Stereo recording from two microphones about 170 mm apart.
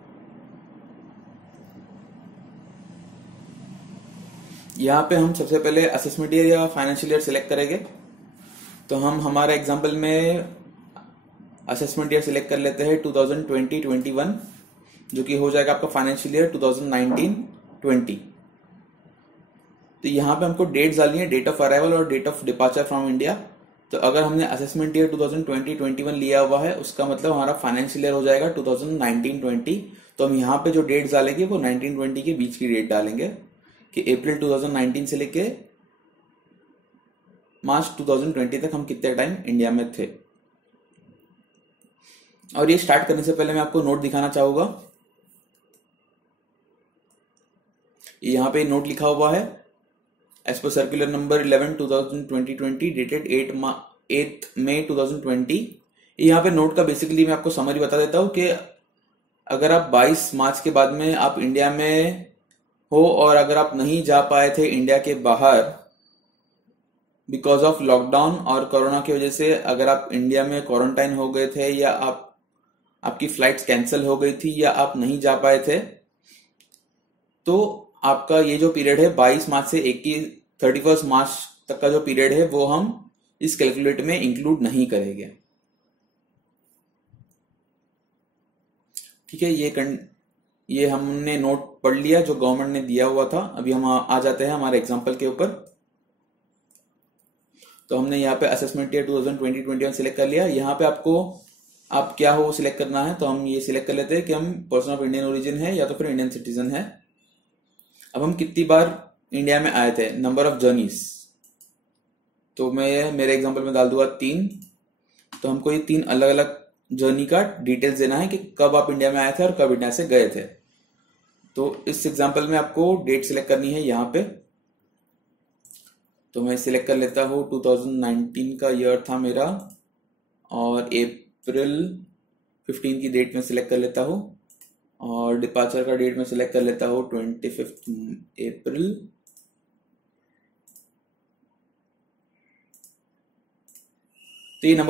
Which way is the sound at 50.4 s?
45° right (ahead or behind).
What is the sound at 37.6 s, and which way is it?
A man's voice, 45° right (ahead or behind).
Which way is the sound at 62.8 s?
45° right (ahead or behind).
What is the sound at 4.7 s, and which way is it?
Speech, 45° right (ahead or behind).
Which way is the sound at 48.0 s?
45° right (ahead or behind).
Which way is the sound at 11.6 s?
45° right (ahead or behind).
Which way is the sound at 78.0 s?
45° right (ahead or behind).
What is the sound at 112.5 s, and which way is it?
Speech, 45° right (ahead or behind).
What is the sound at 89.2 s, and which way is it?
Speech, 50° right (ahead or behind).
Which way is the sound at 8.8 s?
45° right (ahead or behind).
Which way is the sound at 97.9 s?
45° right (ahead or behind).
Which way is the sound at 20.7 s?
45° right (ahead or behind).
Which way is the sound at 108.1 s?
45° right (ahead or behind).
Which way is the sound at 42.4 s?
45° right (ahead or behind).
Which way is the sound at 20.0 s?
45° right (ahead or behind).